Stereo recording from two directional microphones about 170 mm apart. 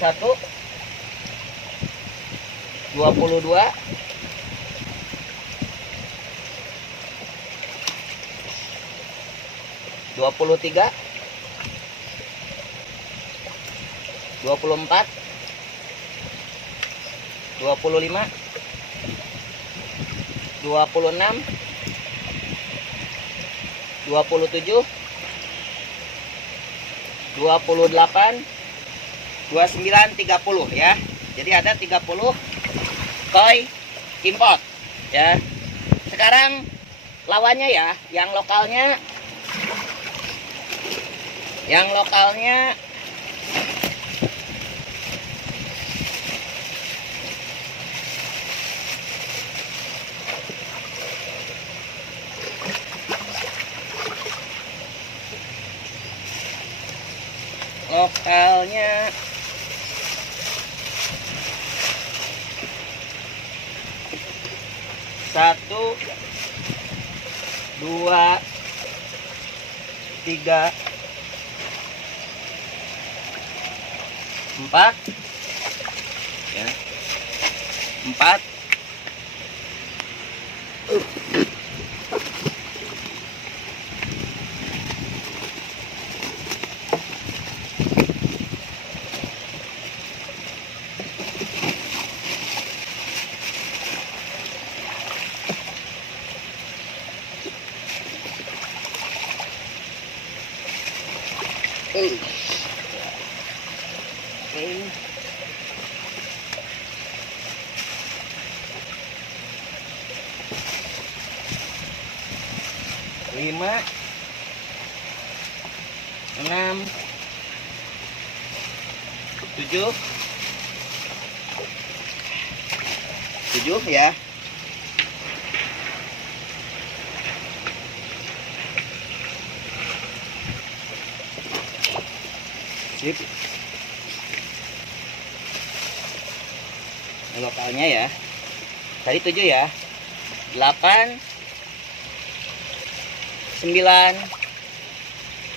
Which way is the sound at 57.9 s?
60° left (ahead or behind).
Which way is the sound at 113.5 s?
25° left (ahead or behind).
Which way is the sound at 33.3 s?
60° left (ahead or behind).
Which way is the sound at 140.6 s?
70° left (ahead or behind).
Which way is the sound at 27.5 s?
40° left (ahead or behind).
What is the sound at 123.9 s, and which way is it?
Speech, 40° left (ahead or behind).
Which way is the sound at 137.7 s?
55° left (ahead or behind).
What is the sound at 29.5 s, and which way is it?
Speech, 55° left (ahead or behind).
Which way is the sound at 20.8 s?
45° left (ahead or behind).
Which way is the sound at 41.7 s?
55° left (ahead or behind).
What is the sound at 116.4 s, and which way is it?
Speech, 30° left (ahead or behind).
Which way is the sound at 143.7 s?
60° left (ahead or behind).